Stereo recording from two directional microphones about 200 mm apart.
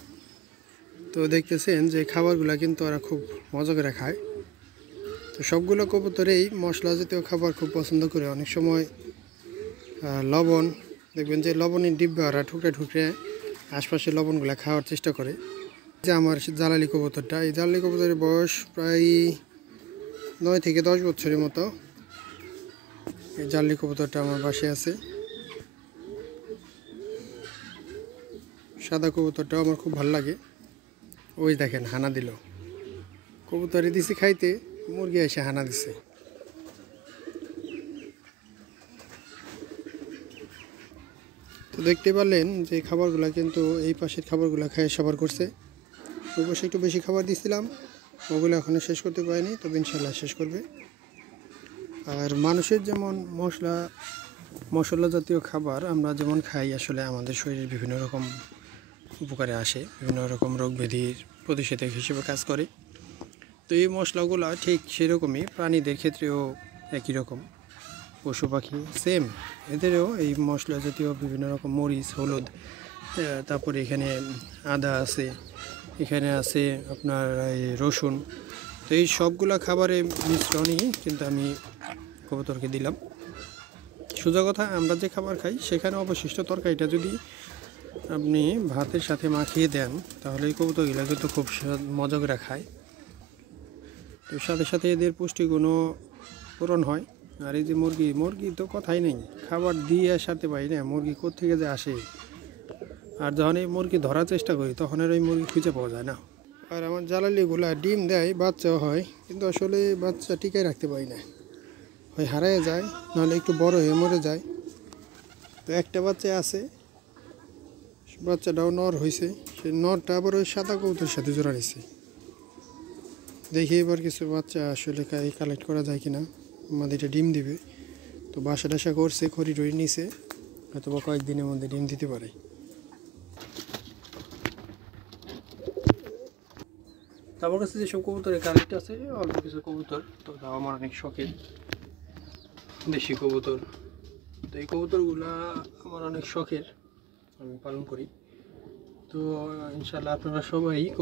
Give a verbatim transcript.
তো দেখতেছেন যে খাবারগুলো কিন্তু ওরা খুব মজা করে খায়। তো সবগুলো কবুতরেই মশলা জাতীয় খাবার খুব পছন্দ করে। অনেক সময় লবণ দেখবেন যে লবণের ডিব্বা ওরা ঠুকরে ঠুকরে আশপাশে লবণগুলো খাওয়ার চেষ্টা করে। যে আমার জ্বালালি কবুতরটা, এই জ্বালালি কবুতরের বয়স প্রায় নয় থেকে দশ বছরের মতো। এই জ্বালালি কবুতরটা আমার বাসায় আছে। সাদা কবুতরটাও আমার খুব ভালো লাগে। ওই দেখেন হানা দিল, কবুতরে দিছি খাইতে, মুরগি এসে হানা দিছে। তো দেখতে পারলেন যে খাবারগুলো কিন্তু এই পাশের খাবারগুলো খায় সবার করছে। ওই পাশে একটু বেশি খাবার দিয়েছিলাম, ওগুলো এখনও শেষ করতে পারিনি, তবে ইনশাল্লাহ শেষ করবে। আর মানুষের যেমন মশলা মশলা জাতীয় খাবার আমরা যেমন খাই, আসলে আমাদের শরীরে বিভিন্ন রকম উপকারে আসে, বিভিন্ন রকম রোগ ব্যাধির প্রতিষেধক হিসেবে কাজ করে। তো এই মশলাগুলো ঠিক সেরকমই প্রাণীদের ক্ষেত্রেও একই রকম, পশু পাখি সেম, এদেরও এই মশলা জাতীয় বিভিন্ন রকম মরিচ, হলুদ, তারপরে এখানে আদা আছে, এখানে আছে আপনার এই রসুন। তো এই সবগুলা খাবারের মিশ্রণই কিন্তু আমি কবুতরকে দিলাম। সোজা কথা, আমরা যে খাবার খাই সেখানে অবশিষ্ট তরকারিটা যদি আপনি ভাতের সাথে মাখিয়ে দেন, তাহলে এই কবুতরগুলো কিন্তু খুব মজা করে খায়। তো সাথে সাথে এদের পুষ্টিগুণও পূরণ হয়। আর এই যে মুরগি, মুরগি তো কথাই নেই, খাবার দিয়ে সারতে পারি না, মুরগি কোত্থেকে যে আসে। আর যখন এই মুরগি ধরার চেষ্টা করি তখন আর ওই মুরগি খুঁজে পাওয়া যায় না। আর আমার জ্বালালিগুলা ডিম দেয়, বাচ্চাও হয়, কিন্তু আসলে বাচ্চা টিকায় রাখতে পারি না, হয় হারায় যায়, নাহলে একটু বড় হয়ে মরে যায়। তো একটা বাচ্চা আছে, বাচ্চাটাও নর হয়েছে, সেই নরটা আবার ওই সাদা কবুতরের সাথে জোড়া নিছে। দেখি এবার কিছু বাচ্চা আসলে কালেক্ট করা যায় কিনা, আমাদের এটা ডিম দিবে। তো বাসা টাসা করছে, খড়ি টড়ি নিছে, হয়তো বা কয়েকদিনের মধ্যে ডিম দিতে পারে। আমার কাছে যেসব কবুতরের কালেক্ট আছে অল্প কিছু কবুতর, তো তাও আমার অনেক শখের দেশি কবুতর। তো এই কবুতরগুলা আমার অনেক শখের, আমি পালন করি। তো ইনশাল্লাহ আপনারা সবাই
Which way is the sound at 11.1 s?
Centre (ahead or behind).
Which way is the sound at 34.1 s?
10° right (ahead or behind).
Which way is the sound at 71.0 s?
10° right (ahead or behind).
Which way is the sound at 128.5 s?
10° right (ahead or behind).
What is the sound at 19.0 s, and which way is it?
Speech, 65° right (ahead or behind).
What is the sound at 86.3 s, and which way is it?
Speech, 20° right (ahead or behind).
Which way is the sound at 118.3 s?
10° right (ahead or behind).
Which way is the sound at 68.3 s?
15° right (ahead or behind).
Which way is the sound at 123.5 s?
15° right (ahead or behind).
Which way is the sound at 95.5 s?
30° right (ahead or behind).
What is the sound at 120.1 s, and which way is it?
Speech, 25° right (ahead or behind).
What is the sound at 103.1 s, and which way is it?
Speech, 20° right (ahead or behind).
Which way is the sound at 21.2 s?
5° right (ahead or behind).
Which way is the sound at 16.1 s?
25° right (ahead or behind).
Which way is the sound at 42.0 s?
10° right (ahead or behind).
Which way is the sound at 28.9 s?
30° right (ahead or behind).